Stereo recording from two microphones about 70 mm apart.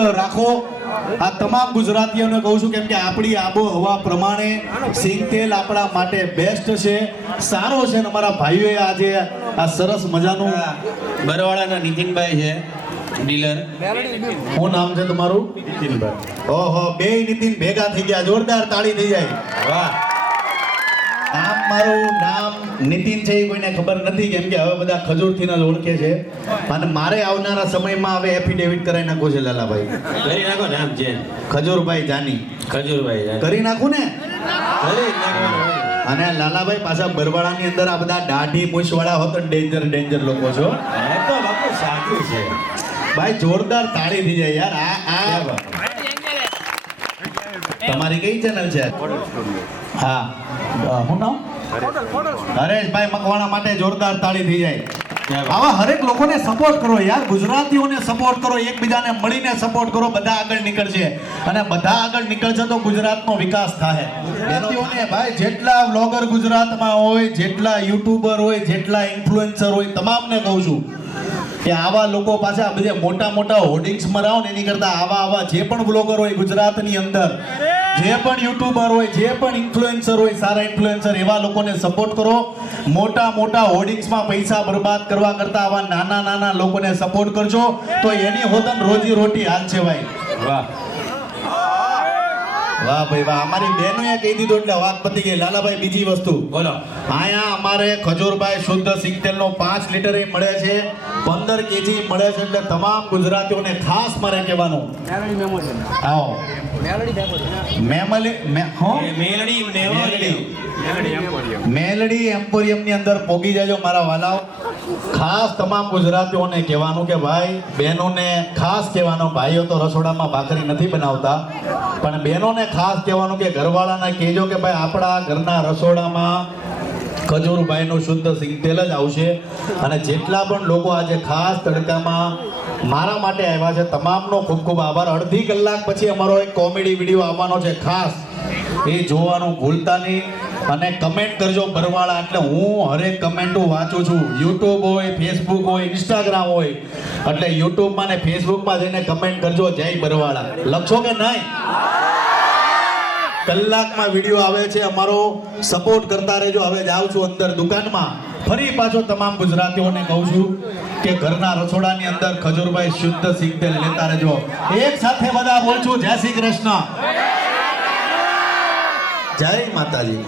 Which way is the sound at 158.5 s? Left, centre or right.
Left.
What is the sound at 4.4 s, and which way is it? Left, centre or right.
A man's voice, right.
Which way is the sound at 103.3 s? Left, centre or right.
Left.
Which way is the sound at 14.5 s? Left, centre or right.
Centre.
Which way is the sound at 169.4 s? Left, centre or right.
Left.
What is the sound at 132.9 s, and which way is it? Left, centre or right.
A man's voice, centre.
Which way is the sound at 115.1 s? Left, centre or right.
Centre.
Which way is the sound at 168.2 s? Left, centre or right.
Right.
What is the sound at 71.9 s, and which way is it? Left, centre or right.
A man's voice, centre.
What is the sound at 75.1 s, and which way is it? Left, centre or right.
A man's voice, centre.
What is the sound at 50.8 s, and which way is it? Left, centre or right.
A man's voice, centre.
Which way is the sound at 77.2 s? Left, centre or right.
Left.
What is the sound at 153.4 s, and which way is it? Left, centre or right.
A man's voice, left.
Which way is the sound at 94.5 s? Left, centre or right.
Right.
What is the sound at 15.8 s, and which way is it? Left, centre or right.
A man's voice, centre.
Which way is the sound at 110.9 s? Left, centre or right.
Centre.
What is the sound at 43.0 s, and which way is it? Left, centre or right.
A man's voice, left.